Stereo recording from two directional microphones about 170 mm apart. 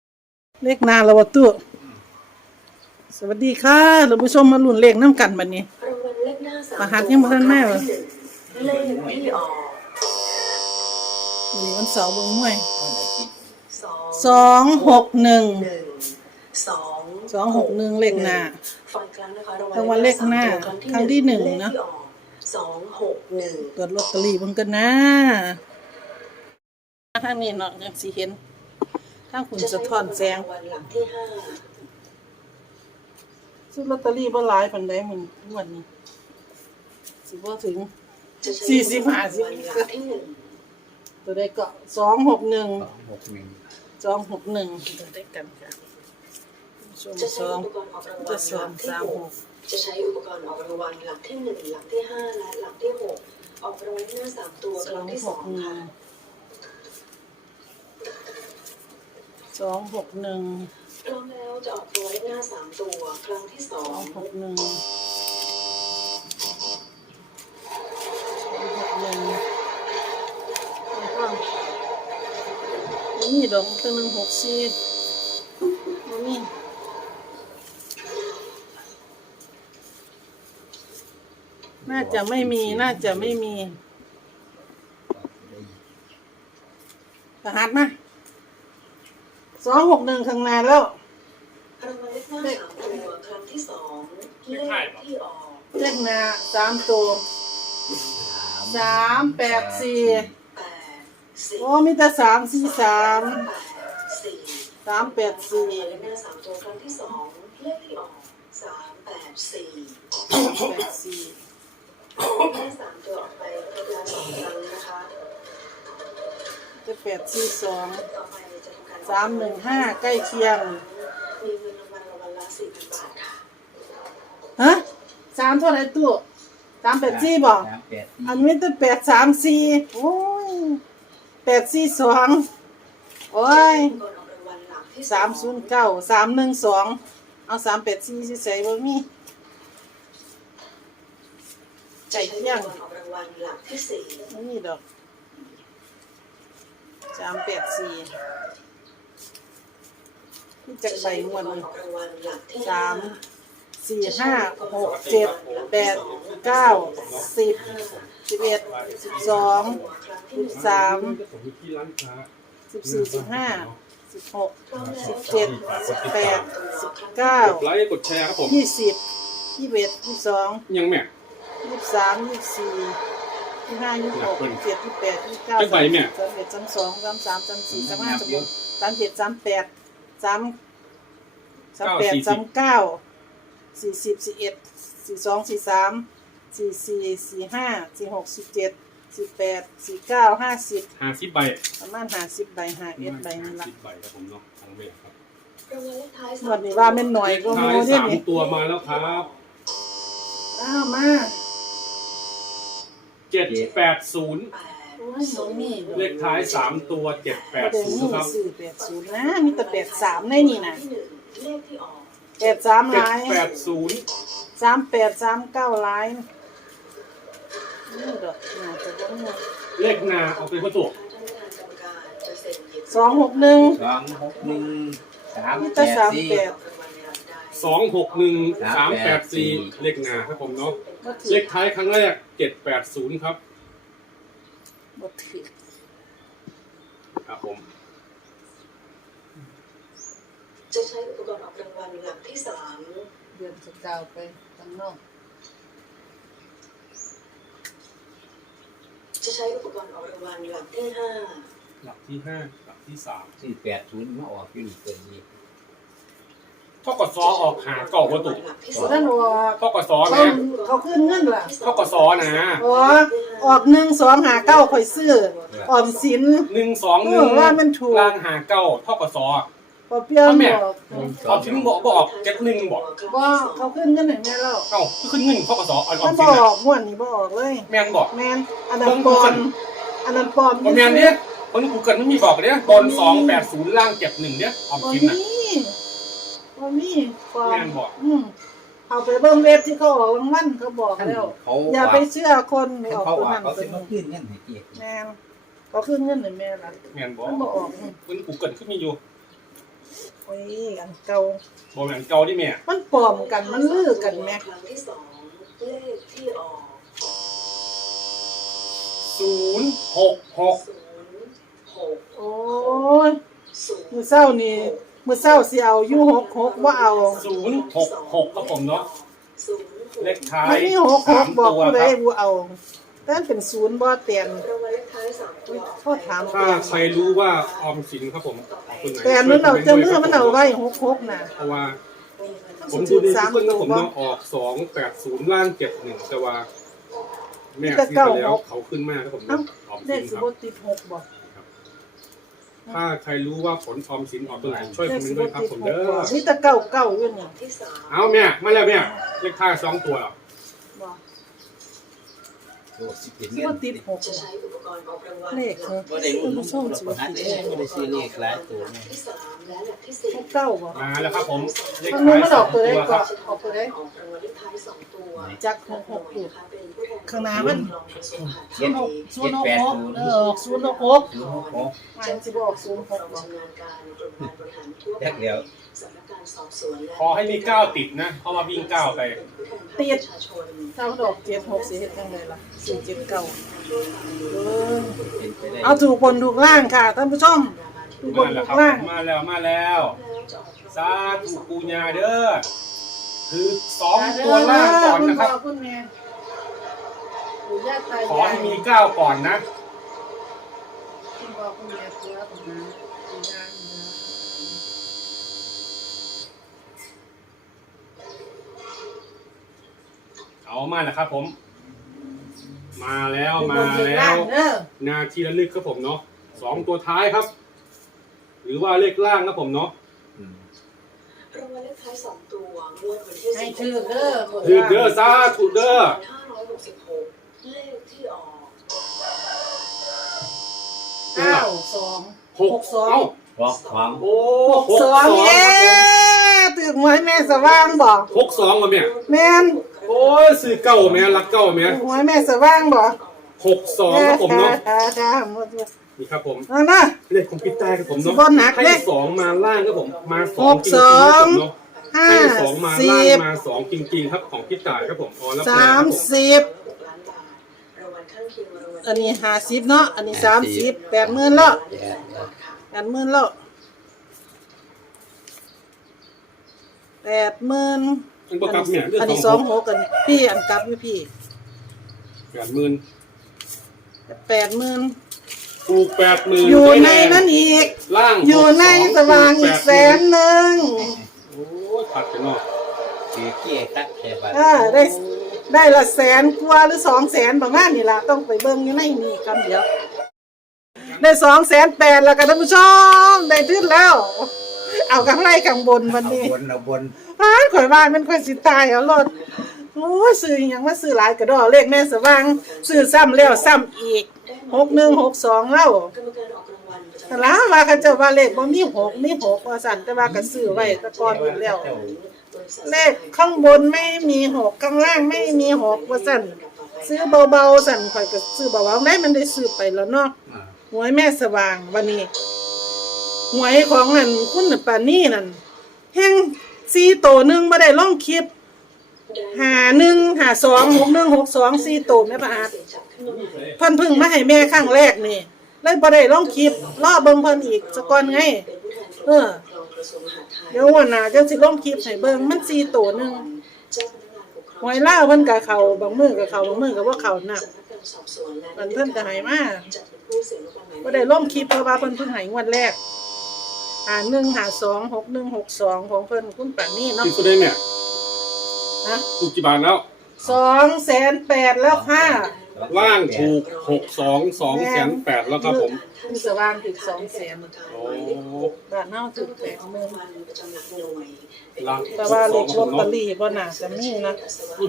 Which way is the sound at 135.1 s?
20° left (ahead or behind).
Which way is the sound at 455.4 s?
25° left (ahead or behind).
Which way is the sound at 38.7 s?
5° right (ahead or behind).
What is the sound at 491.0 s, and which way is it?
Speech, centre (ahead or behind).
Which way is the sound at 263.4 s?
15° left (ahead or behind).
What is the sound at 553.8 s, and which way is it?
Speech, 5° left (ahead or behind).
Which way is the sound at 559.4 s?
15° left (ahead or behind).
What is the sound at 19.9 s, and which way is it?
Speech, 5° right (ahead or behind).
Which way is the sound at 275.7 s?
15° left (ahead or behind).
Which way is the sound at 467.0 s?
25° left (ahead or behind).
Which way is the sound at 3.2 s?
10° right (ahead or behind).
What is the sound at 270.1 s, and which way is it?
A man's voice, 15° left (ahead or behind).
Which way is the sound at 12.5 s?
20° right (ahead or behind).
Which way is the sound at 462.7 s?
25° left (ahead or behind).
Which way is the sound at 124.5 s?
20° left (ahead or behind).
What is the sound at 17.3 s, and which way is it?
Speech, 5° right (ahead or behind).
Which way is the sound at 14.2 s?
5° right (ahead or behind).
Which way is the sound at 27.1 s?
5° left (ahead or behind).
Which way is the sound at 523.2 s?
5° left (ahead or behind).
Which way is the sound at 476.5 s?
20° left (ahead or behind).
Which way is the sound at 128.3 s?
20° left (ahead or behind).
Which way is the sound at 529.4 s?
10° left (ahead or behind).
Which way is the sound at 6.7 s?
5° right (ahead or behind).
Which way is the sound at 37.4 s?
5° right (ahead or behind).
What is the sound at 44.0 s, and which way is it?
Speech, 5° right (ahead or behind).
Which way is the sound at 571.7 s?
5° left (ahead or behind).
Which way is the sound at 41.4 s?
10° right (ahead or behind).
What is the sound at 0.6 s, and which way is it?
Speech, 5° right (ahead or behind).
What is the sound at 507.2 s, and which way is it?
A woman's voice, centre (ahead or behind).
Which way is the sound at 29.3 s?
Centre (ahead or behind).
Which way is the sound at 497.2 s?
Centre (ahead or behind).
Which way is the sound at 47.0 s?
10° left (ahead or behind).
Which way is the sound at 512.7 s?
Centre (ahead or behind).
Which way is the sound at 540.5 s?
5° left (ahead or behind).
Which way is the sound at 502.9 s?
10° left (ahead or behind).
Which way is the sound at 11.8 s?
5° left (ahead or behind).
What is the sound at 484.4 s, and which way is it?
A woman's voice, 20° left (ahead or behind).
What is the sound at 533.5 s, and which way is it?
A man's voice, 5° left (ahead or behind).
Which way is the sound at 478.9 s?
20° left (ahead or behind).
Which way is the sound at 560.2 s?
Centre (ahead or behind).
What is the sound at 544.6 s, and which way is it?
Speech, 5° left (ahead or behind).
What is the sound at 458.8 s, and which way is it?
Speech, 25° left (ahead or behind).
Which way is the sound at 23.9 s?
Centre (ahead or behind).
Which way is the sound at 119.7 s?
15° left (ahead or behind).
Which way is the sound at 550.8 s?
5° left (ahead or behind).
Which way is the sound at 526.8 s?
5° left (ahead or behind).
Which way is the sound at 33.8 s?
5° right (ahead or behind).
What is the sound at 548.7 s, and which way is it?
A man's voice, centre (ahead or behind).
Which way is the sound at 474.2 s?
20° left (ahead or behind).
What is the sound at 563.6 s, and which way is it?
Speech, 5° left (ahead or behind).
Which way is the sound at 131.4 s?
20° left (ahead or behind).